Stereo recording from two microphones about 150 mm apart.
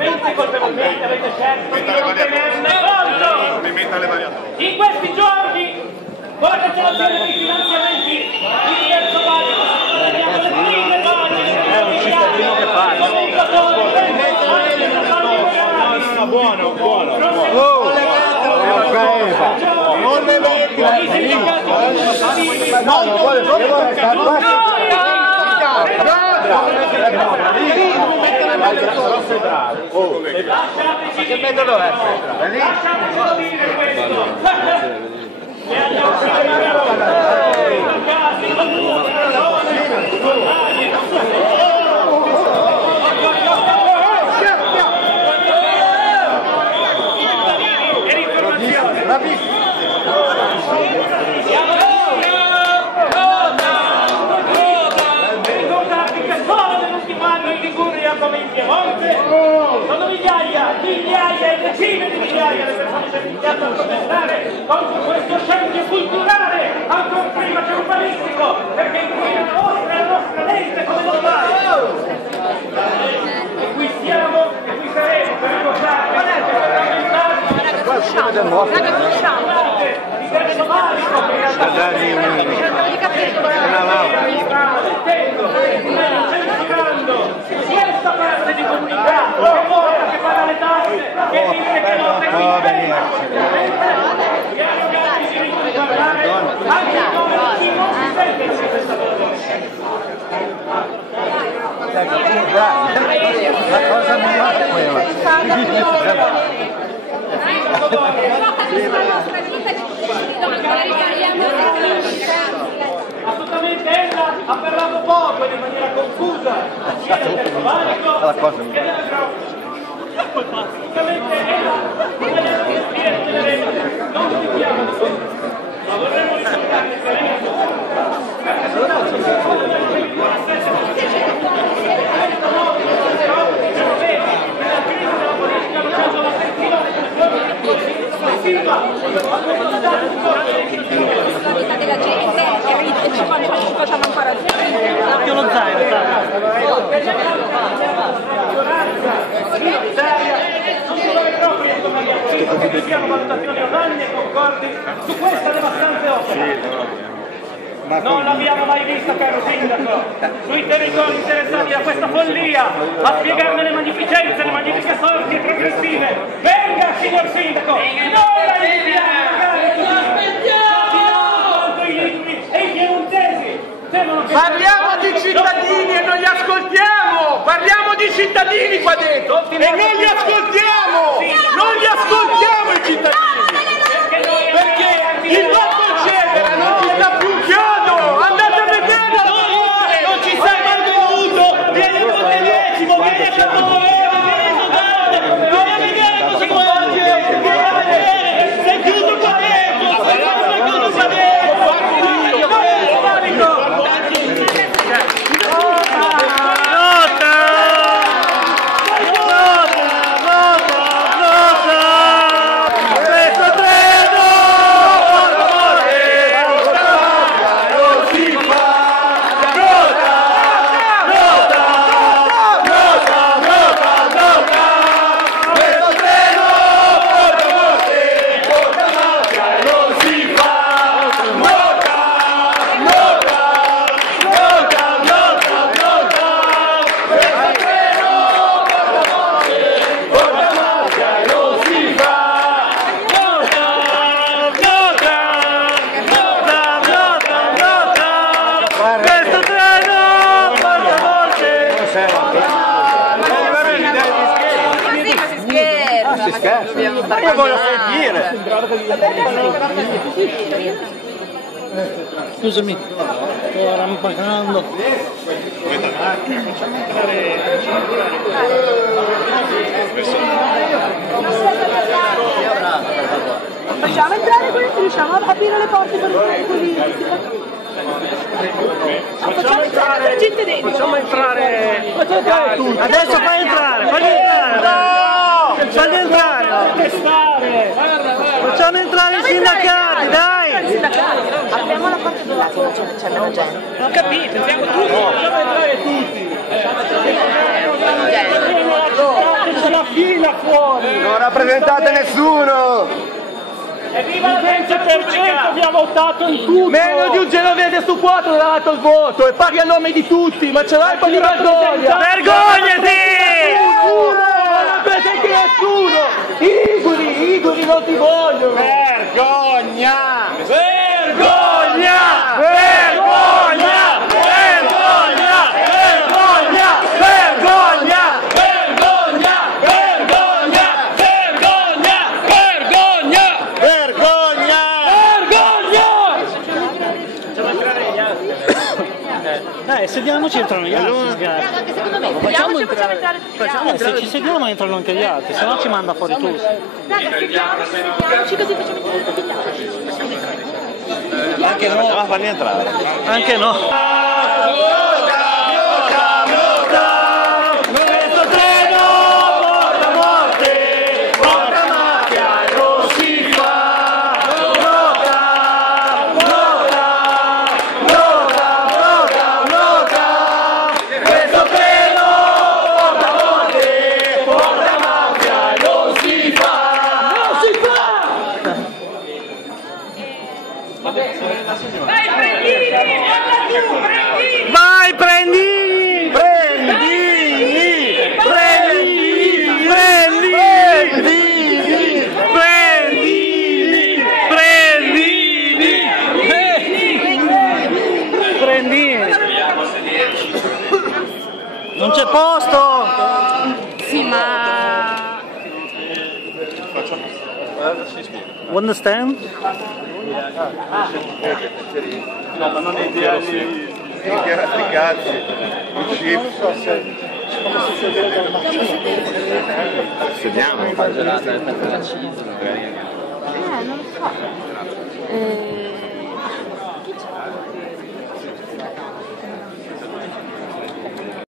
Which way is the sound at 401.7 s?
30° left (ahead or behind).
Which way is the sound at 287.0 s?
50° right (ahead or behind).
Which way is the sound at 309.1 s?
20° left (ahead or behind).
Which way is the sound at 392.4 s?
10° left (ahead or behind).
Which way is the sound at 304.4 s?
40° right (ahead or behind).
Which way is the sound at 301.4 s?
20° right (ahead or behind).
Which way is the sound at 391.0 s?
40° right (ahead or behind).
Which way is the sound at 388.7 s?
30° left (ahead or behind).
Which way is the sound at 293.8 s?
60° left (ahead or behind).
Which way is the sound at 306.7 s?
15° left (ahead or behind).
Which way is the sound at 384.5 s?
10° left (ahead or behind).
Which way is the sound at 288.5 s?
20° left (ahead or behind).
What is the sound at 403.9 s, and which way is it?
Music, 15° right (ahead or behind).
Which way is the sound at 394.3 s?
Centre (ahead or behind).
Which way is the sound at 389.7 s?
20° left (ahead or behind).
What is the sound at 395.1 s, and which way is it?
Music, 40° right (ahead or behind).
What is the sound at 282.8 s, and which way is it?
A man's voice, 25° left (ahead or behind).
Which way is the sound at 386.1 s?
25° right (ahead or behind).